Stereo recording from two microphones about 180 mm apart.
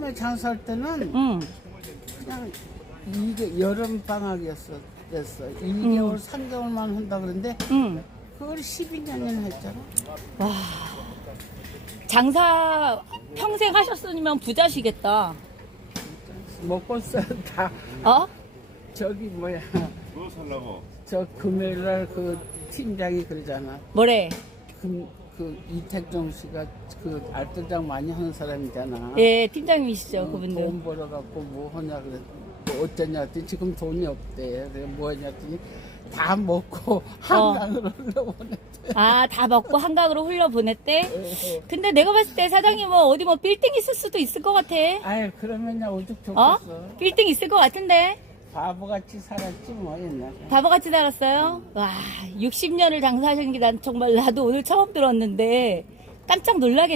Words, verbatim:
장사할 때는 응. 그냥 이게 여름 방학이었어. 됐어. 이 개월, 응. 삼 개월만 한다 그랬는데 응. 그걸 십이 년이나 했잖아. 와, 장사 평생 하셨으면 부자시겠다. 먹고 다. 어? 저기 뭐야? 뭐 살라고? 저 금요일날 그 팀장이 그러잖아. 뭐래? 금, 그 이택정 씨가 그 알뜰장 많이 하는 사람이잖아. 예, 팀장님이시죠, 어, 그분들. 돈 벌어갖고 뭐 하냐 그랬더니 뭐 어쩌냐 했더니 지금 돈이 없대. 내가 뭐 하냐 했더니 다 먹고 한강으로 어. 흘려보냈대. 아, 다 먹고 한강으로 흘려보냈대? 네. 근데 내가 봤을 때 사장님은 어디 뭐 빌딩 있을 수도 있을 것 같아. 아유, 그러면야 오죽 좋겠어. 어? 빌딩 있을 것 같은데? 바보같이 살았지 뭐 옛날에. 바보같이 살았어요? 와, 육십 년을 장사하시는 게 난 정말 나도 오늘 처음 들었는데 깜짝 놀라겠네.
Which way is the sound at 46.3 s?
40° right (ahead or behind).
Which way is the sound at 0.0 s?
15° left (ahead or behind).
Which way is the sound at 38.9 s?
40° right (ahead or behind).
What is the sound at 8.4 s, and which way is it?
Speech, 20° left (ahead or behind).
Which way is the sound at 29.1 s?
45° right (ahead or behind).